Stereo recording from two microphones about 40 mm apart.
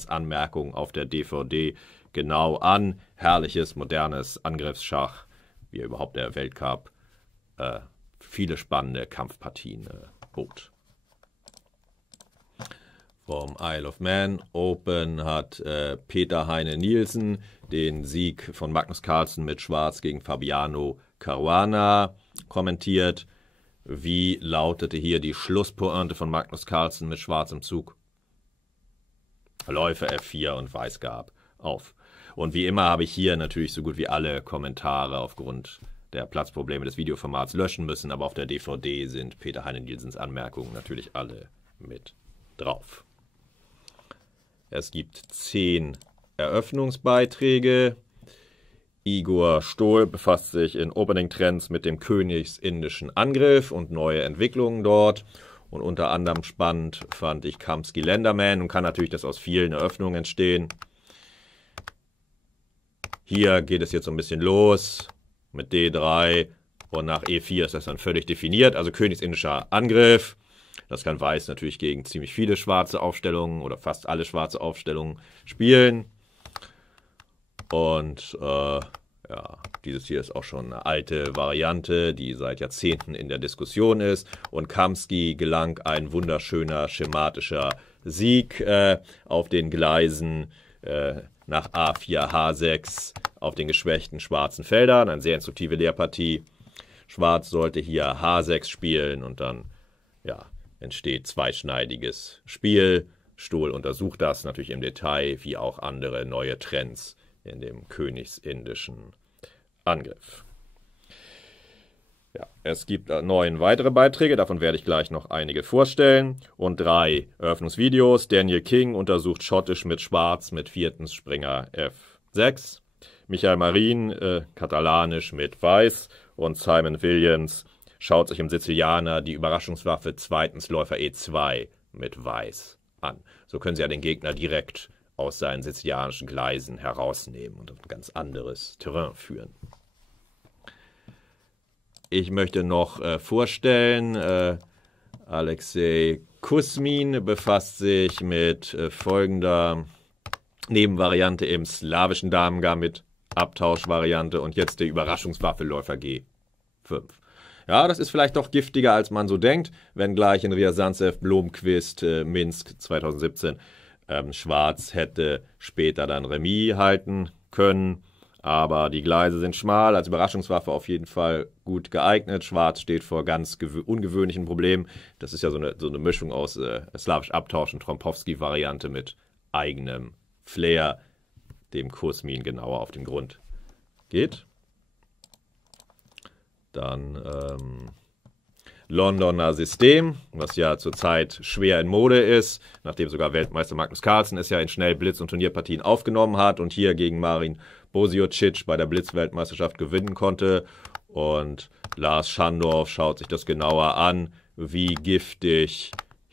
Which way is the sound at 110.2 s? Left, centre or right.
Right.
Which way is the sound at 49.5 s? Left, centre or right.
Right.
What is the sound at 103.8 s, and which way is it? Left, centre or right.
Speech, right.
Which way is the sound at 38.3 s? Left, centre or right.
Centre.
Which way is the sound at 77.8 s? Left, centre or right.
Centre.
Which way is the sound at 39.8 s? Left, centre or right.
Right.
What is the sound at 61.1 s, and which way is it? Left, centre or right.
Sniff, centre.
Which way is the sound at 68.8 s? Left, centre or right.
Right.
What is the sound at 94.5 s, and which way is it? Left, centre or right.
Speech, right.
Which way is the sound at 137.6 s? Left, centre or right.
Centre.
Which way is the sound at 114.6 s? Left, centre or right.
Right.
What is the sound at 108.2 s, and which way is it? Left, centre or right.
Speech, right.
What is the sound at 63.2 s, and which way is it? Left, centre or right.
Speech, centre.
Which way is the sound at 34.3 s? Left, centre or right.
Right.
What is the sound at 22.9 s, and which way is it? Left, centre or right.
Speech, centre.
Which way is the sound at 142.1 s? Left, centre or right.
Centre.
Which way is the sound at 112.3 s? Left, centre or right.
Centre.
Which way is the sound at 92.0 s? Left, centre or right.
Centre.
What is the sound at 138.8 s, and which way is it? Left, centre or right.
Speech, right.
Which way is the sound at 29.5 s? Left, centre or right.
Right.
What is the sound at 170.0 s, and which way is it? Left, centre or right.
Speech, centre.